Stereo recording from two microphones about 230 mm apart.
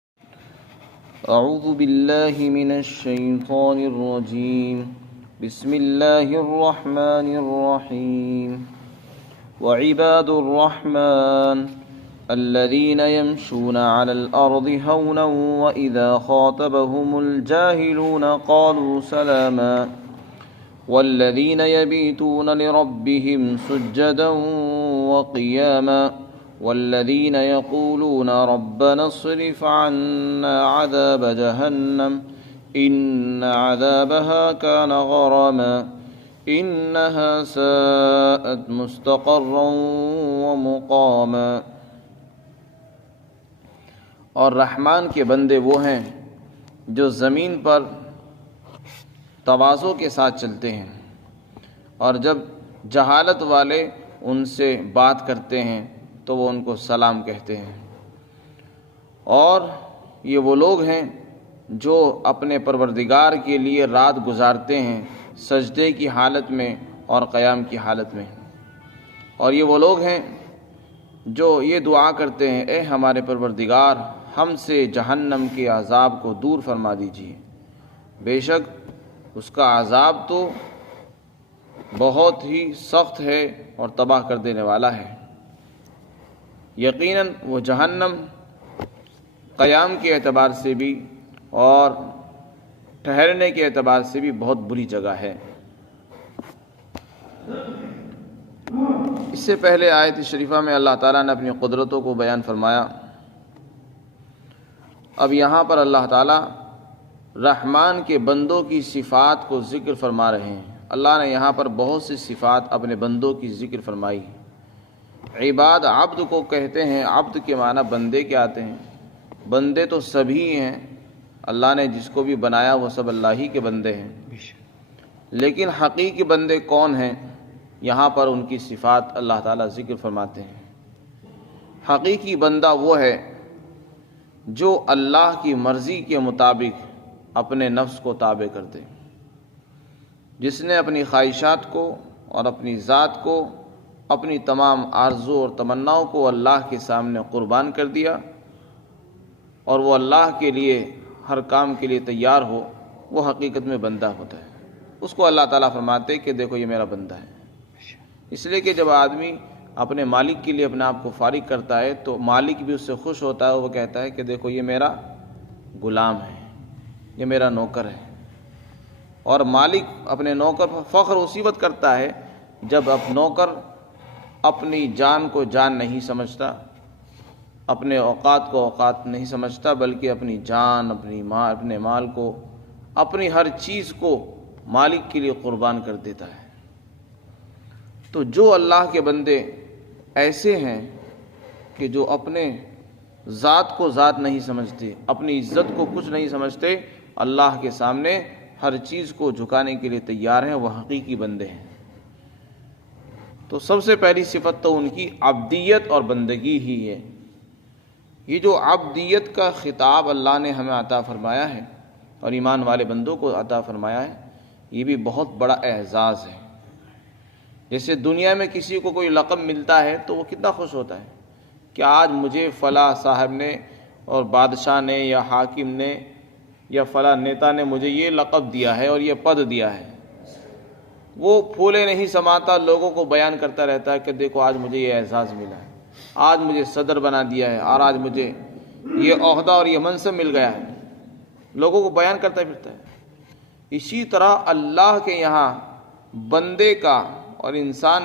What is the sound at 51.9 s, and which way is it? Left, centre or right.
A man's voice, right.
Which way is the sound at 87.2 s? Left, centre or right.
Right.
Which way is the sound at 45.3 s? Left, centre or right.
Right.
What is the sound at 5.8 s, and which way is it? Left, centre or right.
Mantra, right.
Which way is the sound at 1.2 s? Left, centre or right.
Right.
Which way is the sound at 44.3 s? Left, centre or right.
Right.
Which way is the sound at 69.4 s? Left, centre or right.
Right.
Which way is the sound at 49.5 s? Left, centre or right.
Right.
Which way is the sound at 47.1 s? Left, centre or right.
Right.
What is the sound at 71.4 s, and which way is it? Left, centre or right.
A man's voice, right.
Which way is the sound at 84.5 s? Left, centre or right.
Right.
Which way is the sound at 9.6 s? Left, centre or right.
Right.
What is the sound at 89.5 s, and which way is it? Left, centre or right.
A man's voice, right.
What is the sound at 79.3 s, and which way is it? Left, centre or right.
A man's voice, right.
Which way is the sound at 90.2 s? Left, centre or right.
Right.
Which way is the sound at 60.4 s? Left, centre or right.
Right.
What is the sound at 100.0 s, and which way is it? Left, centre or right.
A man's voice, right.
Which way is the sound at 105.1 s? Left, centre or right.
Right.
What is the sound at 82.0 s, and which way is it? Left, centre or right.
A man's voice, right.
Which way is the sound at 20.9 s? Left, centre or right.
Right.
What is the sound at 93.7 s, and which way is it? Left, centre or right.
A man's voice, right.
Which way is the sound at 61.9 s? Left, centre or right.
Right.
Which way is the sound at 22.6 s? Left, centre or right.
Right.